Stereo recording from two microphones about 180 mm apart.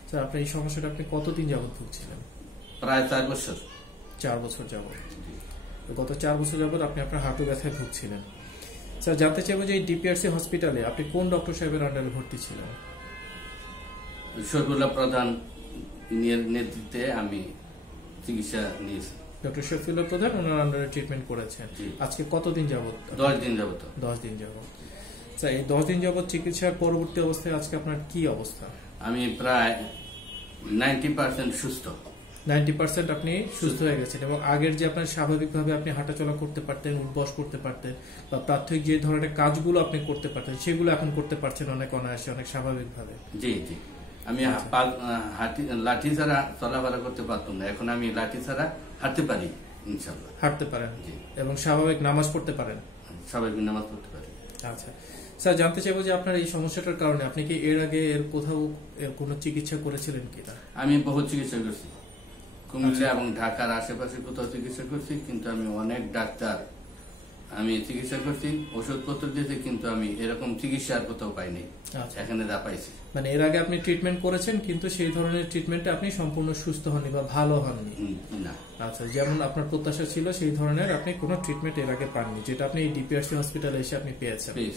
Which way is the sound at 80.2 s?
65° left (ahead or behind).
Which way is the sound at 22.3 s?
60° left (ahead or behind).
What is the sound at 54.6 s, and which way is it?
A man's voice, 60° left (ahead or behind).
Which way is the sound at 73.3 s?
65° left (ahead or behind).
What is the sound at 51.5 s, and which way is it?
A man's voice, 65° left (ahead or behind).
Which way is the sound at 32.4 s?
60° left (ahead or behind).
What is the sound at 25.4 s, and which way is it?
Speech, 60° left (ahead or behind).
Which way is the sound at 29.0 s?
Centre (ahead or behind).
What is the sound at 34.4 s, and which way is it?
Speech, 60° left (ahead or behind).